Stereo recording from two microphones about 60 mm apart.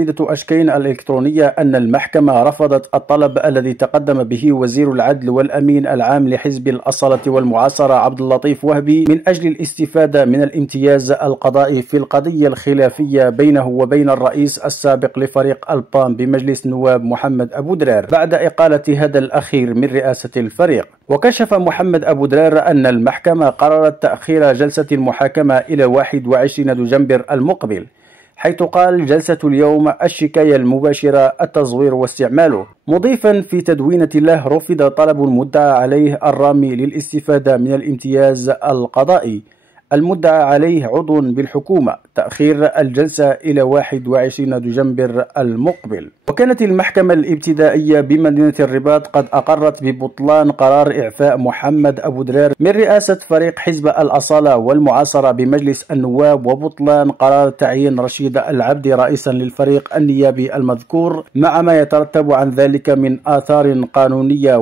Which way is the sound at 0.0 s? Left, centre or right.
Right.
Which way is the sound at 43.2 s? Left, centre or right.
Right.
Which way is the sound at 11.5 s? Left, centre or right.
Right.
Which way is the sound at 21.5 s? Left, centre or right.
Right.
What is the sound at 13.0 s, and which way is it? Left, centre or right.
A man's voice, right.